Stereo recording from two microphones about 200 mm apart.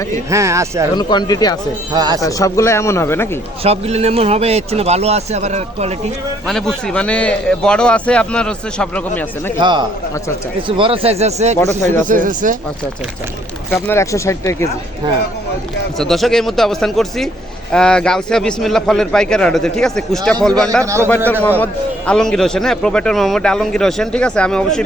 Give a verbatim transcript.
হ্যাঁ আছে, এখন কোয়ান্টিটি আছে। হ্যাঁ আছে, সবগুলো এমন হবে নাকি? সবগুলো এমন হবে, এর চেয়ে ভালো আছে আবার কোয়ালিটি। মানে বুঝছি, মানে বড় আছে আপনার হচ্ছে সব রকমই আছে নাকি? হ্যাঁ আচ্ছা আচ্ছা, কিছু বড় সাইজ আছে, বড় সাইজ আছে। আচ্ছা আচ্ছা আচ্ছা, আপনার একশো ষাট টাকা কেজি। হ্যাঁ আচ্ছা দর্শক, এই মধ্যে অবস্থান করছি গাউসিয়া বিসমিল্লাহ ফলের পাইকারি হাটে, ঠিক আছে? কুষ্টিয়া ফল ভান্ডার, প্রোভাইডার মোহাম্মদ আলমগীর হোসেন। হ্যাঁ, প্রোভাইডার মোহাম্মদ আলমগীর হোসেন, ঠিক আছে? আমি অবশ্যই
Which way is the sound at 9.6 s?
25° right (ahead or behind).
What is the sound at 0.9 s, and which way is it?
Speech, 20° left (ahead or behind).